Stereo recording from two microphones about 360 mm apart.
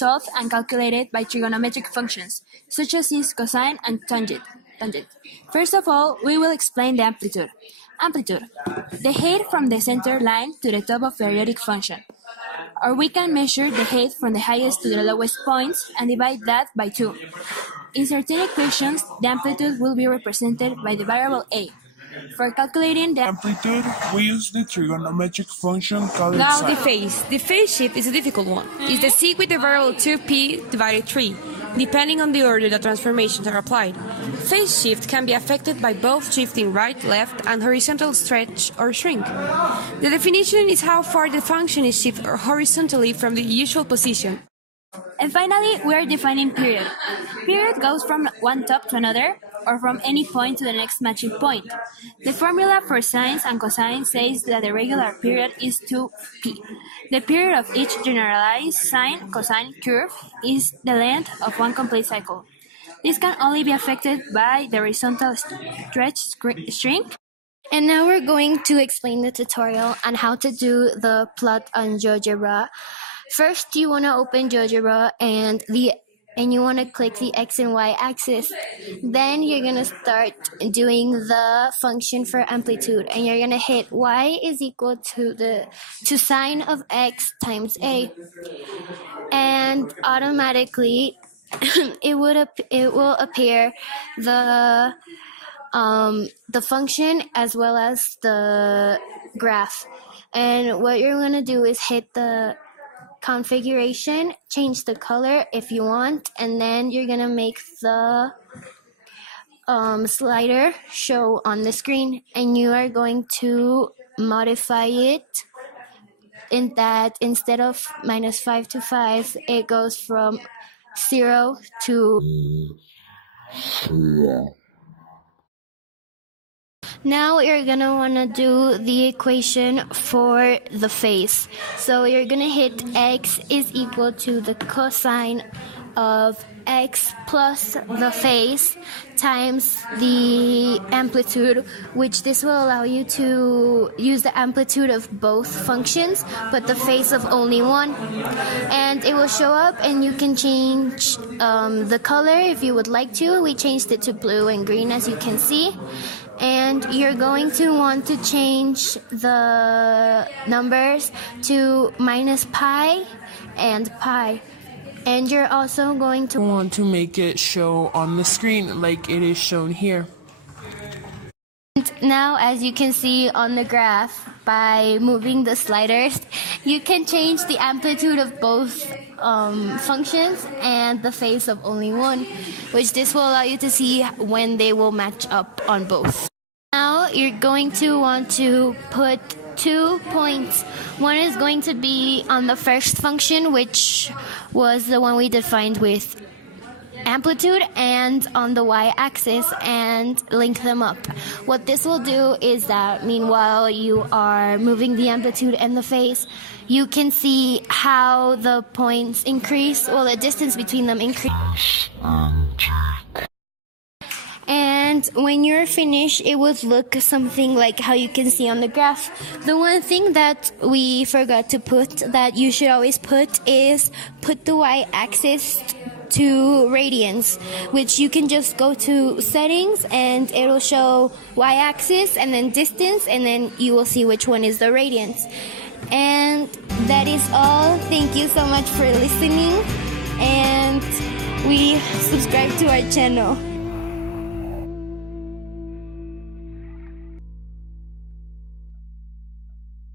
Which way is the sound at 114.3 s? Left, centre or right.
Right.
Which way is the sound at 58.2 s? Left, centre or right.
Right.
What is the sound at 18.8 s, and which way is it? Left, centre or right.
Speech, centre.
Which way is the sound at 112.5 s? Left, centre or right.
Right.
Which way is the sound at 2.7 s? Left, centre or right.
Centre.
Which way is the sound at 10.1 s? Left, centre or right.
Centre.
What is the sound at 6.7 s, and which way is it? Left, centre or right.
Speech, right.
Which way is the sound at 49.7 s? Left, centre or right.
Right.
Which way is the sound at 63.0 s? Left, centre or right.
Right.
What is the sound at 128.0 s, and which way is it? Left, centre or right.
Music, right.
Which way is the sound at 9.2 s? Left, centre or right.
Centre.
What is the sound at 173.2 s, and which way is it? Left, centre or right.
Music, right.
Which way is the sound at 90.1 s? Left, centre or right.
Right.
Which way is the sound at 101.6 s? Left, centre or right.
Right.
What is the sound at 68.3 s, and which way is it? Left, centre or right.
Speech, right.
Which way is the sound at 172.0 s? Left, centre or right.
Right.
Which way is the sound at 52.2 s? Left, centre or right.
Right.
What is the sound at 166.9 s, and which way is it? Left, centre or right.
Speech, right.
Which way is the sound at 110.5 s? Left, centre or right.
Right.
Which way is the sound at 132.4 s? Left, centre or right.
Right.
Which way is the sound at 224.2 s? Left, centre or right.
Right.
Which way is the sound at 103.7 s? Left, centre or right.
Right.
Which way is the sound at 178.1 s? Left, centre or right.
Right.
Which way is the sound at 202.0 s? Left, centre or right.
Centre.